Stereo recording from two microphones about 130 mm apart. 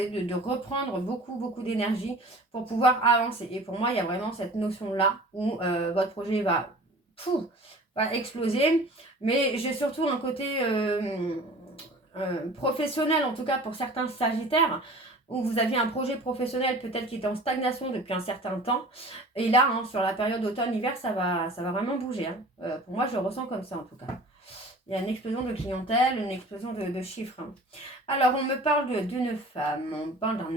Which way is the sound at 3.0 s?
45° left (ahead or behind).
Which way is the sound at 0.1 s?
45° left (ahead or behind).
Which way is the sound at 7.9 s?
45° left (ahead or behind).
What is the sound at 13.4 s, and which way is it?
Speech, 45° left (ahead or behind).